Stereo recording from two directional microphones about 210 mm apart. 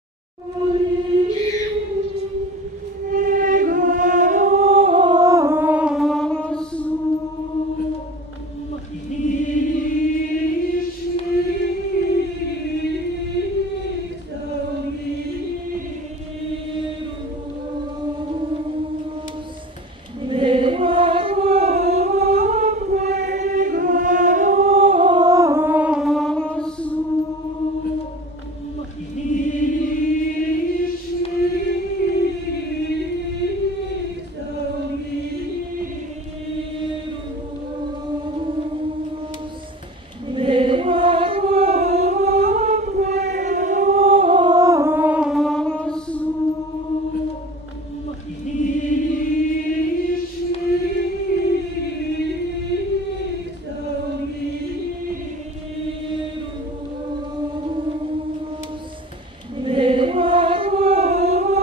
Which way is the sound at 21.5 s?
30° right (ahead or behind).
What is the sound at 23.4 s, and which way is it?
Music, 40° right (ahead or behind).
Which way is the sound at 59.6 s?
25° right (ahead or behind).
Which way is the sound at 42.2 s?
30° right (ahead or behind).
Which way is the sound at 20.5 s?
25° right (ahead or behind).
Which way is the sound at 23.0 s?
50° right (ahead or behind).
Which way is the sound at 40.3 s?
25° right (ahead or behind).